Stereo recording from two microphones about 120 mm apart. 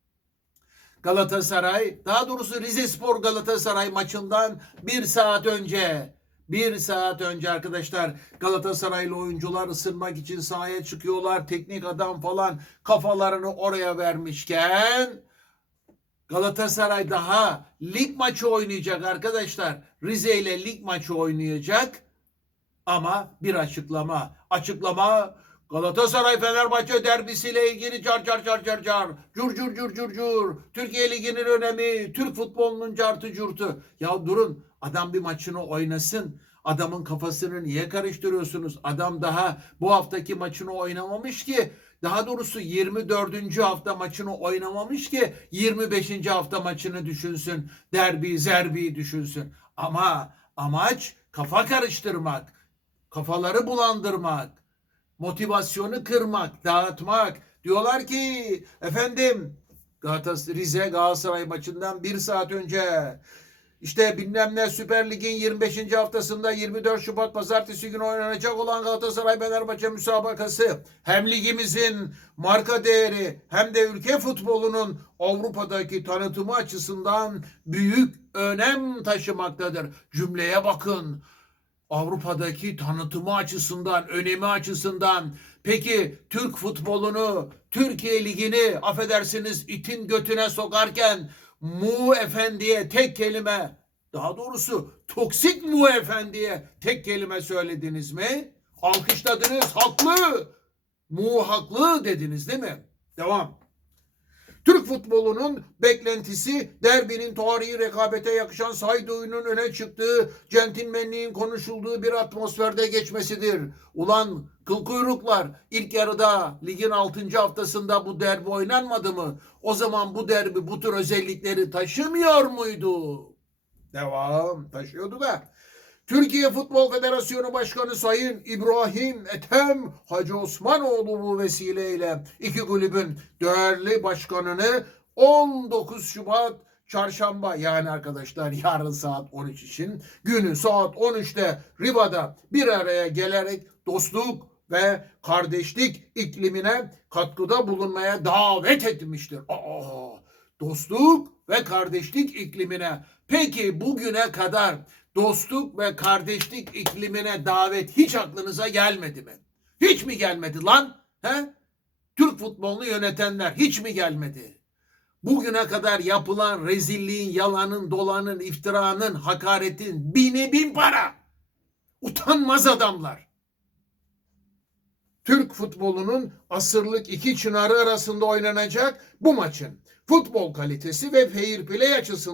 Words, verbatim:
Galatasaray, daha doğrusu Rizespor Galatasaray maçından bir saat önce, bir saat önce arkadaşlar Galatasaraylı oyuncular ısınmak için sahaya çıkıyorlar. Teknik adam falan kafalarını oraya vermişken Galatasaray daha lig maçı oynayacak arkadaşlar. Rize ile lig maçı oynayacak ama bir açıklama. Açıklama Galatasaray Fenerbahçe derbisiyle ilgili car car car car car, cur cur cur cur cur, Türkiye Ligi'nin önemi, Türk futbolunun cartı curtu. Ya durun, adam bir maçını oynasın. Adamın kafasını niye karıştırıyorsunuz? Adam daha bu haftaki maçını oynamamış ki. Daha doğrusu yirmi dördüncü hafta maçını oynamamış ki yirmi beşinci hafta maçını düşünsün. Derbi, zerbi düşünsün. Ama amaç kafa karıştırmak, kafaları bulandırmak, motivasyonu kırmak, dağıtmak. Diyorlar ki efendim Galatasaray, Rize Galatasaray maçından bir saat önce işte bilmem ne Süper Lig'in yirmi beşinci haftasında yirmi dört Şubat Pazartesi günü oynanacak olan Galatasaray Fenerbahçe müsabakası hem ligimizin marka değeri hem de ülke futbolunun Avrupa'daki tanıtımı açısından büyük önem taşımaktadır. Cümleye bakın. Avrupa'daki tanıtımı açısından, önemi açısından. Peki Türk futbolunu, Türkiye Ligi'ni affedersiniz itin götüne sokarken Mu Efendi'ye tek kelime, daha doğrusu toksik Mu Efendi'ye tek kelime söylediniz mi? Alkışladınız, haklı. Mu haklı dediniz değil mi? Devam. Türk futbolunun beklentisi derbinin tarihi rekabete yakışan sahide oyunun öne çıktığı, centilmenliğin konuşulduğu bir atmosferde geçmesidir. Ulan kıl kuyruklar, ilk yarıda ligin altıncı haftasında bu derbi oynanmadı mı? O zaman bu derbi bu tür özellikleri taşımıyor muydu? Devam, taşıyordu da. Türkiye Futbol Federasyonu Başkanı Sayın İbrahim Ethem Hacı Osmanoğlu bu vesileyle iki kulübün değerli başkanını on dokuz Şubat Çarşamba, yani arkadaşlar yarın saat on üç için günü saat on üçte Riva'da bir araya gelerek dostluk ve kardeşlik iklimine katkıda bulunmaya davet etmiştir. Aa, dostluk ve kardeşlik iklimine. Peki bugüne kadar dostluk ve kardeşlik iklimine davet hiç aklınıza gelmedi mi? Hiç mi gelmedi lan? He? Türk futbolunu yönetenler hiç mi gelmedi? Bugüne kadar yapılan rezilliğin, yalanın, dolanın, iftiranın, hakaretin bini bin para. Utanmaz adamlar. Türk futbolunun asırlık iki çınarı arasında oynanacak bu maçın futbol kalitesi ve fair play açısından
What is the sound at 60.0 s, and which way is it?
Speech, 25° right (ahead or behind).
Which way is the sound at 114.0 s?
20° right (ahead or behind).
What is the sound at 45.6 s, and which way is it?
Speech, 15° right (ahead or behind).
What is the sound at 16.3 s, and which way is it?
A man's voice, 20° right (ahead or behind).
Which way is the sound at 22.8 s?
15° right (ahead or behind).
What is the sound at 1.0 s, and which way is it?
A man's voice, 20° right (ahead or behind).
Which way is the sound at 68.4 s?
30° right (ahead or behind).